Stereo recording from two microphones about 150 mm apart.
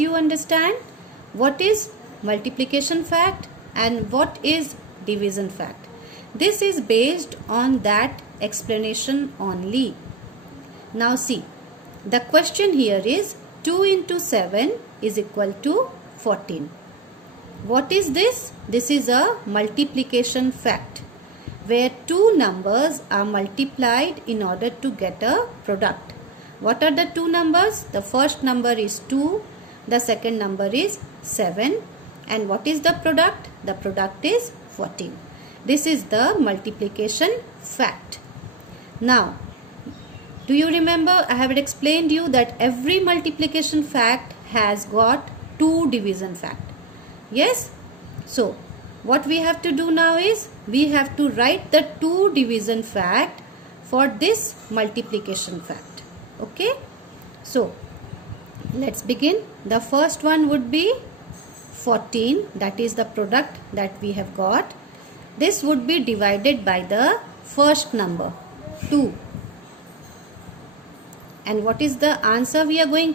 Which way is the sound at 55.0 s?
60° right (ahead or behind).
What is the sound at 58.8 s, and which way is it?
A woman's voice, 65° right (ahead or behind).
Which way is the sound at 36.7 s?
65° right (ahead or behind).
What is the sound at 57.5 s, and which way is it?
A woman's voice, 60° right (ahead or behind).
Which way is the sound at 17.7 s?
65° right (ahead or behind).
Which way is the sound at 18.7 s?
60° right (ahead or behind).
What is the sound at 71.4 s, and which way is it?
A woman's voice, 60° right (ahead or behind).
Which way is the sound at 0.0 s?
60° right (ahead or behind).